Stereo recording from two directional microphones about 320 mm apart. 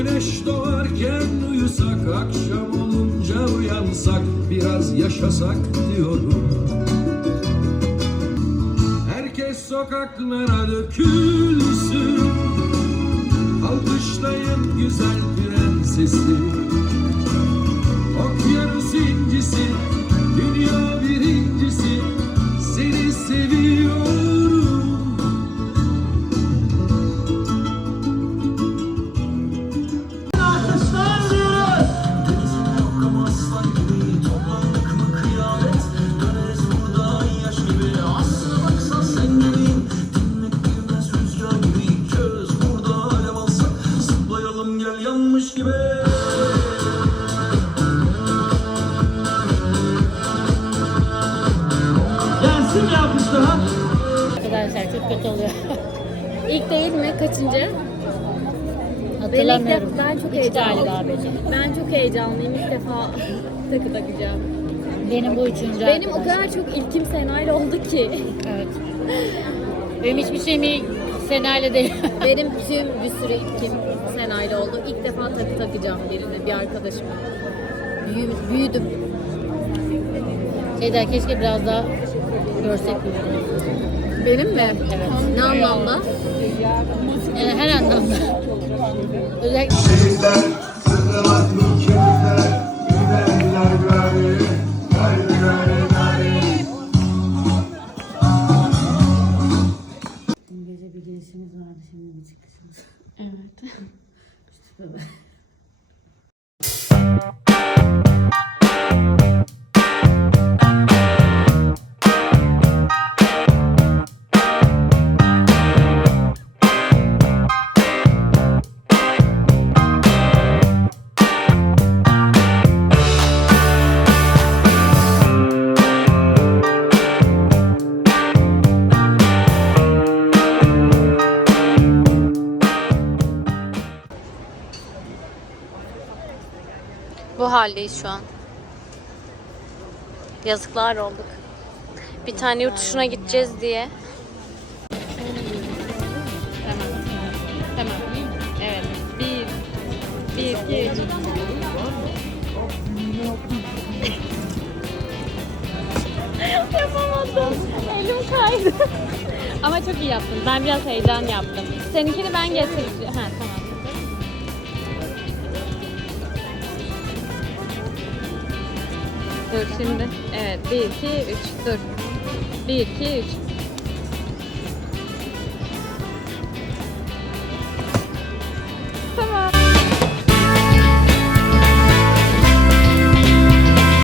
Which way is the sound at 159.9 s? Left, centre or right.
Centre.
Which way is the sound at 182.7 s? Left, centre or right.
Centre.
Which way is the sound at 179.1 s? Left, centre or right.
Centre.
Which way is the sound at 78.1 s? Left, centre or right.
Centre.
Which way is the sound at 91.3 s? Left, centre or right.
Centre.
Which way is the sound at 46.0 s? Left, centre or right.
Centre.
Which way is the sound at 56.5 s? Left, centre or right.
Centre.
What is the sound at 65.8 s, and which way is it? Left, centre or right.
A woman's voice, centre.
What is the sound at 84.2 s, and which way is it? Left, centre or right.
Speech, centre.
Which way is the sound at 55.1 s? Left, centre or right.
Centre.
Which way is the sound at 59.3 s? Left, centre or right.
Centre.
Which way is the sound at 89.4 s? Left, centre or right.
Centre.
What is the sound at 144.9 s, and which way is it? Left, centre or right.
Music, centre.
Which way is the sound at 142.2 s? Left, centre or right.
Centre.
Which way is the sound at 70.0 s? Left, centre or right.
Centre.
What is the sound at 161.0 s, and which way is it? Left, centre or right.
Speech, centre.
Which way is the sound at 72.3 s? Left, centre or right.
Centre.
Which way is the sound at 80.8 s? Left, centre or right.
Centre.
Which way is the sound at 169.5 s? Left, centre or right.
Centre.